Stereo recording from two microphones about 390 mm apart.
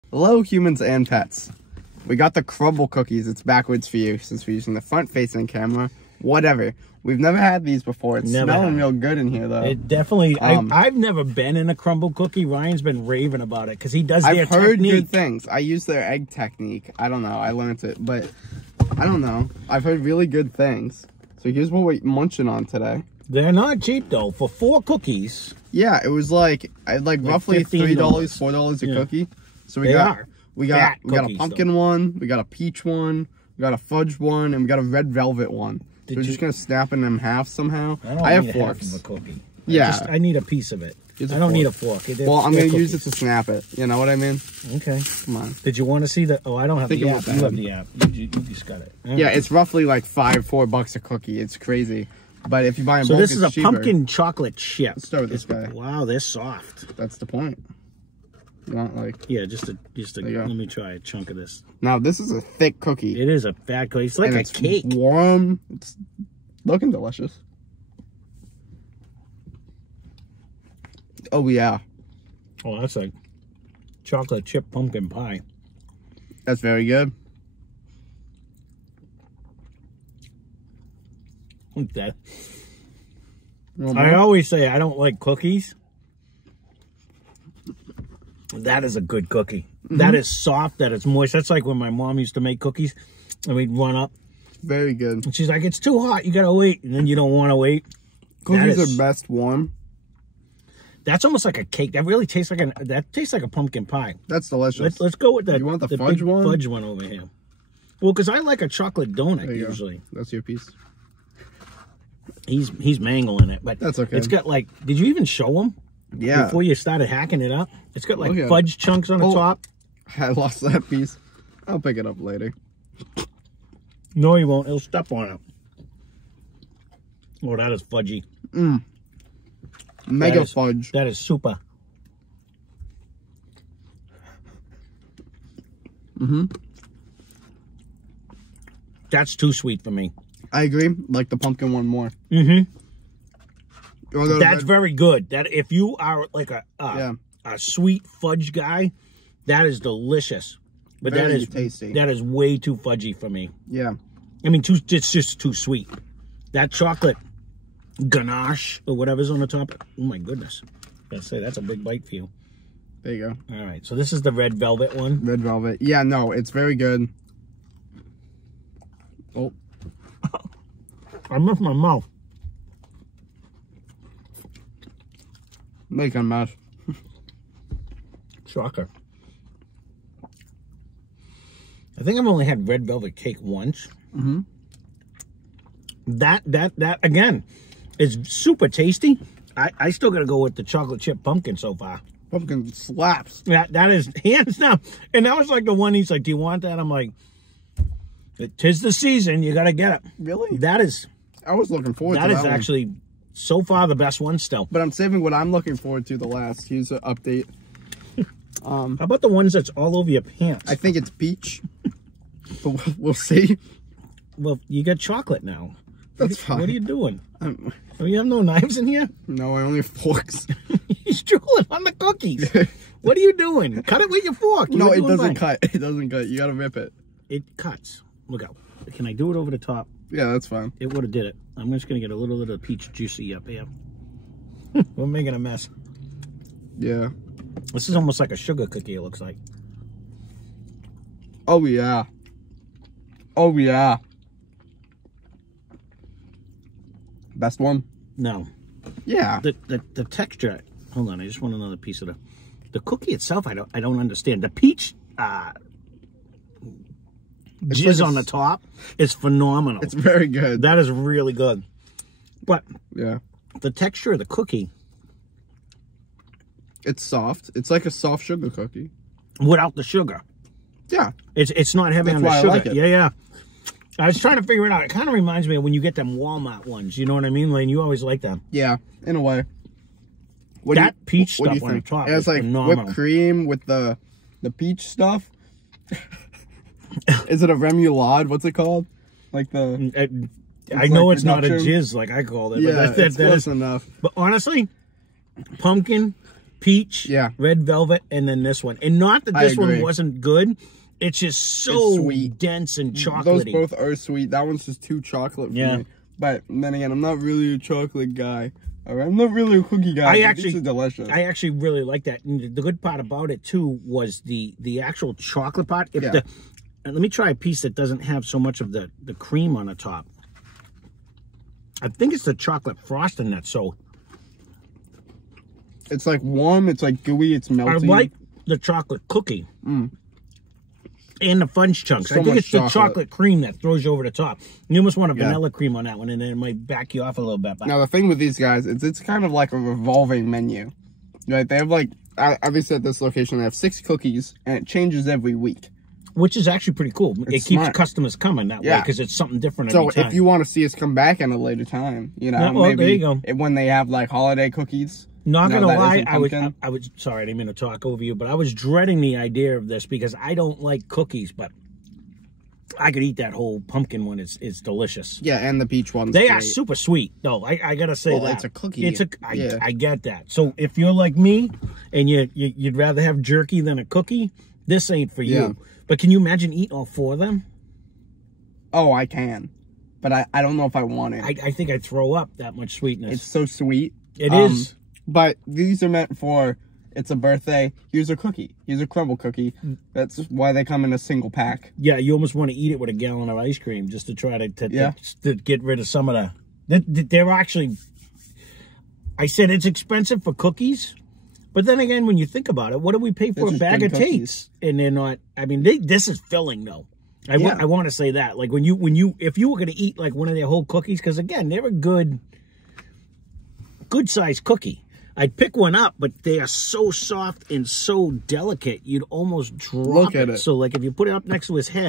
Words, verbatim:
Hello, humans and pets. We got the crumble cookies. It's backwards for you since we're using the front-facing camera. Whatever. We've never had these before. It's never smelling real good in here, though. It definitely. Um, I, I've never been in a crumble cookie. Ryan's been raving about it because he does their technique. I've heard good things. I use their egg technique. I don't know. I learned it, but I don't know. I've heard really good things. So here's what we're munching on today. They're not cheap though. For four cookies. Yeah, it was like like, like roughly three dollars, four dollars a yeah. cookie. So we they got are. we got Fat we got a pumpkin though. one, we got a peach one, we got a fudge one, and we got a red velvet one. Did so we're you, just gonna snap in them half somehow. I, don't I have need forks. Half of a cookie. Yeah, I, just, I need a piece of it. Here's I don't fork. need a fork. They're, well, I'm gonna cookies. use it to snap it. You know what I mean? Okay. Come on. Did you want to see the? Oh, I don't have the app. You have the app. You, you, you just got it. All yeah, right. It's roughly like five, four bucks a cookie. It's crazy. But if you buy them, so bulk, this is a cheaper. pumpkin chocolate chip. Let's start with this guy. Wow, they're soft. That's the point. You want like yeah, just a just a. Let me try a chunk of this. Now this is a thick cookie. It is a fat cookie. It's like and a it's cake. Warm. It's looking delicious. Oh yeah. Oh, that's like chocolate chip pumpkin pie. That's very good. Okay. I always say I don't like cookies. That is a good cookie. Mm-hmm. That is soft. That is moist. That's like when my mom used to make cookies and we'd run up. Very good. And she's like, it's too hot. You got to wait. And then you don't want to wait. Cookies is, are best warm. That's almost like a cake. That really tastes like a, that tastes like a pumpkin pie. That's delicious. Let's, let's go with that. You want the, the fudge big one? fudge one over here. Well, because I like a chocolate donut usually. Go. That's your piece. He's he's mangling it, but that's okay. It's got like, did you even show him? Yeah. Before you started hacking it up? It's got like fudge chunks on the oh, top. I lost that piece. I'll pick it up later. No, he won't. He'll step on it. Oh, that is fudgy. Mmm. Mega that is, fudge. That is super. Mm-hmm. That's too sweet for me. I agree. Like the pumpkin one more. Mm-hmm. That's very good. That if you are like a uh, yeah. a sweet fudge guy, that is delicious. But very that is tasty. That is way too fudgy for me. Yeah. I mean, too. It's just too sweet. That chocolate ganache or whatever's on the top. Oh my goodness. Let's say that's a big bite for you. There you go. All right. So this is the red velvet one. Red velvet. Yeah. No, it's very good. Oh. I missed my mouth. Make a mess. Shocker. I think I've only had red velvet cake once. Mm-hmm. That, that, that, again, is super tasty. I, I still got to go with the chocolate chip pumpkin so far. Pumpkin slaps. That, that is hands down. And that was like the one he's like, do you want that? I'm like, tis the season. You got to get it. Really? That is... I was looking forward that to that That is actually, one. so far, the best one still. But I'm saving what I'm looking forward to the last. Here's an update. Um, How about the ones that's all over your pants? I think it's peach. But we'll see. Well, you got chocolate now. That's fine. What are you doing? Um, oh, you have no knives in here? No, I only have forks. He's drooling on the cookies. What are you doing? Cut it with your fork. You no, it doesn't fine. cut. It doesn't cut. You gotta rip it. It cuts. Look out. Can I do it over the top? Yeah, that's fine. It would have did it. I'm just gonna get a little bit of peach juicy up here. We're making a mess. Yeah. This is almost like a sugar cookie, it looks like. Oh, yeah. Oh, yeah. Best one? No. Yeah. The, the the texture. Hold on, I just want another piece of the the cookie itself. I don't I don't understand. The peach uh, jizz like on the top is phenomenal. It's very good. That is really good. But yeah, the texture of the cookie. It's soft. It's like a soft sugar cookie without the sugar. Yeah. It's it's not heavy on the sugar. I like it. Yeah, yeah. I was trying to figure it out. It kind of reminds me of when you get them Walmart ones. You know what I mean, Lane? You always like them. Yeah, in a way. What that you, peach what stuff on the top is like phenomenal. Whipped cream with the the peach stuff. Is it a remoulade? What's it called? Like the... I, I know like it's not a jizz like I call it. Yeah, but that, that, it's that close is, enough. But honestly, pumpkin, peach, yeah. red velvet, and then this one. And not that this one wasn't good. It's just so it's sweet. dense and chocolatey. Those both are sweet. That one's just too chocolate for yeah. me. But then again, I'm not really a chocolate guy. All right? I'm not really a cookie guy. I actually, this is delicious. I actually really like that. And the good part about it too was the the actual chocolate part. If yeah. the and let me try a piece that doesn't have so much of the the cream on the top. I think it's the chocolate frosting that's so. It's like warm. It's like gooey. It's melty. I like the chocolate cookie. Mm. And the fudge chunks. So I think it's chocolate. the chocolate cream that throws you over the top. You almost want a yeah. vanilla cream on that one, and then it might back you off a little bit. But now, the thing with these guys, it's, it's kind of like a revolving menu. Right? They have like, at least at this location, they have six cookies, and it changes every week. Which is actually pretty cool. It's it keeps smart. customers coming that yeah. way, because it's something different every so time. So if you want to see us come back at a later time, you know, no, well, maybe there you go. when they have like holiday cookies. Not no, gonna lie, I was, I, I was sorry, I didn't mean to talk over you, but I was dreading the idea of this because I don't like cookies, but I could eat that whole pumpkin one. It's it's delicious. Yeah, and the peach ones. They great. are super sweet. No, I, I gotta say well, that it's a cookie. It's a. I, yeah. I get that. So if you're like me and you, you you'd rather have jerky than a cookie, this ain't for you. Yeah. But can you imagine eating all four of them? Oh, I can, but I I don't know if I want it. I I think I'd throw up that much sweetness. It's so sweet. It um, is. But these are meant for, it's a birthday, here's a cookie. Here's a crumble cookie. That's why they come in a single pack. Yeah, you almost want to eat it with a gallon of ice cream just to try to, to, yeah. to, to get rid of some of the... They're actually... I said it's expensive for cookies, but then again, when you think about it, what do we pay for it's a bag of Tates? And they're not... I mean, they, this is filling, though. I, yeah. I want to say that. Like, when you... when you if you were going to eat, like, one of their whole cookies, because, again, they're a good... good-sized cookie. I'd pick one up, but they are so soft and so delicate, you'd almost drop Look at it. it. So, like, if you put it up next to his head,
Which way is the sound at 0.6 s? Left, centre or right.
Left.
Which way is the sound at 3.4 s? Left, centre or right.
Left.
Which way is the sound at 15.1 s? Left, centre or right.
Left.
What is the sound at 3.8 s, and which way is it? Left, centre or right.
Speech, centre.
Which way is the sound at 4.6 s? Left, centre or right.
Left.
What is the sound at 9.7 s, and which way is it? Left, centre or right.
Speech, centre.